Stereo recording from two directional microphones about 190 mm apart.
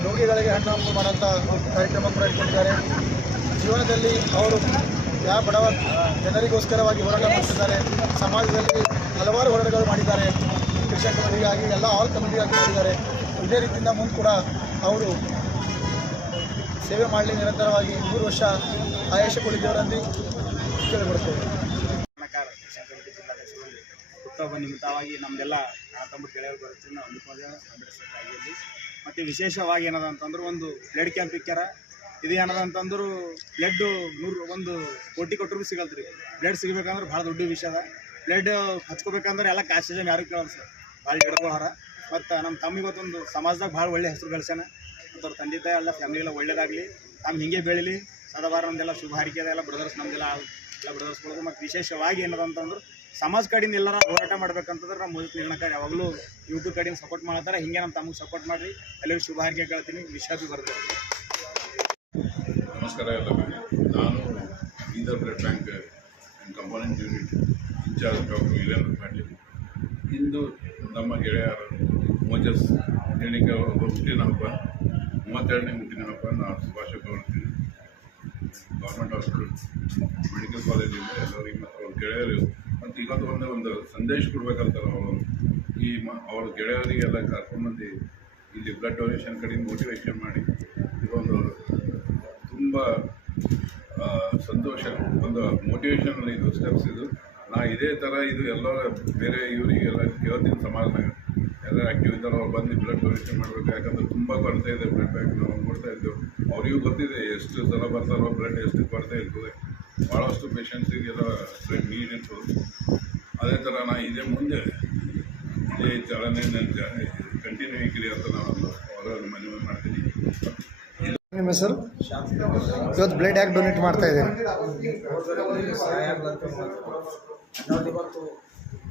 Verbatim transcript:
ರೋಗಿಗಳಿಗೆ ಹಣ್ಣು ಹಂಪು ಮಾಡುವಂಥ ಕಾರ್ಯಕ್ರಮ ಕೂಡ ಇಟ್ಕೊಂಡಿದ್ದಾರೆ. ಜೀವನದಲ್ಲಿ ಅವರು ಯಾವ ಬಡವ ಜನರಿಗೋಸ್ಕರವಾಗಿ ಹೋರಾಟ ಮಾಡ್ತಿದ್ದಾರೆ. ಸಮಾಜದಲ್ಲಿ ಹಲವಾರು ಹೋರಾಟಗಳು ಮಾಡಿದ್ದಾರೆ. ಕೃಷಿ ಕಮಿಟಿಗಾಗಿ ಎಲ್ಲ ಆಲ್ ಕಮಿಟಿಗಾಗಿ ಮಾಡಿದ್ದಾರೆ. ಇದೇ ರೀತಿಯಿಂದ ಮುಂದೆ ಕೂಡ ಅವರು ಸೇವೆ ಮಾಡಲಿ ನಿರಂತರವಾಗಿ ಮೂರು ವರ್ಷ ಆಯುಷ್ಯ ಕೊಡಿದ್ದೇವರಂದು ಕೇಳಿಕೊಡ್ತೇವೆ. ಕೃಷಿ ಕಮಿಟಿ ಜಿಲ್ಲಾಧ್ಯಕ್ಷರಲ್ಲಿ ಹುಟ್ಟುಹಬ್ಬ ನಿಮಿತ್ತವಾಗಿ ನಮ್ಮದೆಲ್ಲ ತಮ್ಮ ಗೆಳೆಯರು ಬರುತ್ತೆ ನಾವು ಅಂದ್ಕೊಂಡೇವೆ ಅಂಬೇಡ್ಕರ್ ಮತ್ತು ವಿಶೇಷವಾಗಿ ಏನದ ಅಂತಂದ್ರೆ ಒಂದು ಬ್ಲಡ್ ಕ್ಯಾಂಪ್ ಇಕ್ಕ್ಯಾರ. ಇದು ಏನದ ಅಂತಂದ್ರು ಬ್ಲಡ್ಡು ನೂರು ಒಂದು ಕೋಟಿ ಕೊಟ್ಟರು ಭೀ ಸಿಗಲ್ತು ರೀ. ಬ್ಲಡ್ ಸಿಗಬೇಕಂದ್ರೆ ಭಾಳ ದೊಡ್ಡ ವಿಷಯ ಅದ. ಬ್ಲಡ್ ಹಚ್ಕೋಬೇಕಂದ್ರೆ ಎಲ್ಲ ಕಾಸ್ಟ್ ಜನ ಯಾರು ಕೇಳೋದು ಸರ್, ಭಾಳ ಹಿಡ್ಕೊಳ್ಳೋರ. ಮತ್ತು ನಮ್ಮ ತಮ್ಮ ಇವತ್ತೊಂದು ಸಮಾಜದಾಗ ಭಾಳ ಒಳ್ಳೆ ಹೆಸರು ಗಳಿಸ್ಯಾನ. ಮತ್ತು ಅವ್ರ ತಂದೆ ತಾಯಿ ಎಲ್ಲ ಫ್ಯಾಮಿಲಿಗೆಲ್ಲ ಒಳ್ಳೇದಾಗಲಿ, ತಮ್ಮ ಹಿಂಗೆ ಬೆಳೀಲಿ. ಸದಾಬಾರ ನಮ್ಮದೆಲ್ಲ ಶುಭ ಹಾರಿಕೆ ಎಲ್ಲ ಬ್ರದರ್ಸ್ ನಮ್ಮದೆಲ್ಲ ಎಲ್ಲ ಬ್ರದರ್ಸ್ಗಳದು. ಮತ್ತು ವಿಶೇಷವಾಗಿ ಏನದ ಅಂತಂದ್ರೆ ಸಮಾಜ ಕಡೆಯಿಂದ ಎಲ್ಲರ ಹೋರಾಟ ಮಾಡ್ಬೇಕಂತಂದ್ರೆ ನಮ್ಮ ಮೊದಲು ನಿರ್ಣಯಕಾರ ಯಾವಾಗಲೂ ಯೂಟ್ಯೂಬ್ ಕಡೆಯಿಂದ ಸಪೋರ್ಟ್ ಮಾಡ್ತಾರೆ. ಹಿಂಗೆ ನಮ್ಮ ತಮಗೆ ಸಪೋರ್ಟ್ ಮಾಡಿರಿ. ಎಲ್ಲರಿಗೂ ಶುಭ ಹಾರಿಕೆ ಕೇಳ್ತೀನಿ. ವಿಷಯ ಭೀ ಬರ್ತದೆ. ನಮಸ್ಕಾರ ಎಲ್ಲರಿಗೂ. ನಾನು Bidar blood bank component unit incharge doctor Veerendra Patil. ಇಂದು ನಮ್ಮ ಗೆಳೆಯರ ಮೋಜಸ್ ಹೇಳಿಕೆ ಹುಟ್ಟಿನ ಹಬ್ಬ, ಮೂವತ್ತೆರಡನೇ ಹುಟ್ಟಿನ ಹಬ್ಬ. ನಾನು ಶುಭಾಶಯ ಕೋರ್ತೀನಿ. ಗೌರ್ಮೆಂಟ್ ಹಾಸ್ಪಿಟಲ್ ಮೆಡಿಕಲ್ ಕಾಲೇಜಿಂದ ಎಲ್ಲರಿಗೆ ಮತ್ತು ಅವ್ರ ಗೆಳೆಯರು ಮತ್ತು ಇವತ್ತು ಒಂದೇ ಒಂದು ಸಂದೇಶ ಕೊಡ್ಬೇಕಂತಾರೆ ಅವರು. ಈ ಮ ಅವ್ರ ಗೆಳೆಯರಿಗೆಲ್ಲ ಕರ್ಕೊಂಡ್ಬಂದು ಇಲ್ಲಿ ಬ್ಲಡ್ ಡೊನೇಷನ್ ಕಡೆಯಿಂದ ಮೋಟಿವೇಶನ್ ಮಾಡಿ ಇದೊಂದು ತುಂಬ ಸಂತೋಷ, ಒಂದು ಮೋಟಿವೇಶನ್ ಇದು ಸ್ಟೆಪ್ಸ್. ಇದು ನಾ ಇದೇ ಥರ ಇದು ಎಲ್ಲ ಬೇರೆ ಇವರಿಗೆಲ್ಲ ಕೇಳ್ತೀನಿ. ಸಮಾಜನಾಗ ಎಲ್ಲ ಆ್ಯಕ್ಟಿವ್ ಇದ್ದಾರೆ, ಅವ್ರು ಬಂದು ಬ್ಲಡ್ ಡೊನೇಷನ್ ಮಾಡಬೇಕು. ಯಾಕಂದರೆ ತುಂಬ ಕೊರತೆ ಇದೆ ಬ್ಲಡ್ ಬ್ಯಾಂಕ್. ನಾವು ನೋಡ್ತಾ ಇದ್ದೆವು, ಅವರಿಗೂ ಗೊತ್ತಿದೆ ಎಷ್ಟು ಸಲ ಬರ್ತಾರೋ ಬ್ಲಡ್ ಎಷ್ಟು ಕೊರತೆ ಇರ್ತದೆ. ಭಾಳಷ್ಟು ಪೇಷಂಟ್ಸಿಗೆಲ್ಲ ಬ್ಲಡ್ ನೀಡ್ ಇರ್ತದೆ. ಅದೇ ಥರ ನಾ ಇದೇ ಮುಂದೆ ಇದೇ ಚಾಲನೆ ನನ್ನ ಕಂಟಿನ್ಯೂ ಇಕ್ಕಿರಿ ಅಂತ ನಾನು ಅವರ ಮನವಿ ಮಾಡ್ತೀನಿ. ನಿಮ್ಮ ಹೆಸರು? ಇವತ್ತು ಬ್ಲಡ್ ಯಾಕೆ ಡೊನೇಟ್ ಮಾಡ್ತಾ ಇದ್ದೀರಿ?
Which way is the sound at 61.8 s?
65° right (ahead or behind).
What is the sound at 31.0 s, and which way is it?
Speech, 50° right (ahead or behind).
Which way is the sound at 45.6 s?
45° right (ahead or behind).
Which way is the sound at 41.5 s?
45° right (ahead or behind).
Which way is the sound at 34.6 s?
45° right (ahead or behind).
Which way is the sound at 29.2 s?
45° right (ahead or behind).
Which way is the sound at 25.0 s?
40° right (ahead or behind).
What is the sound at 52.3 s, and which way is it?
A man's voice, 30° right (ahead or behind).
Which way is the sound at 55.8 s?
15° right (ahead or behind).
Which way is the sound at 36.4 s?
45° right (ahead or behind).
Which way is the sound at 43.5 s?
45° right (ahead or behind).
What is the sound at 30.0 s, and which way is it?
A man's voice, 15° right (ahead or behind).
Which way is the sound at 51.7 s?
45° right (ahead or behind).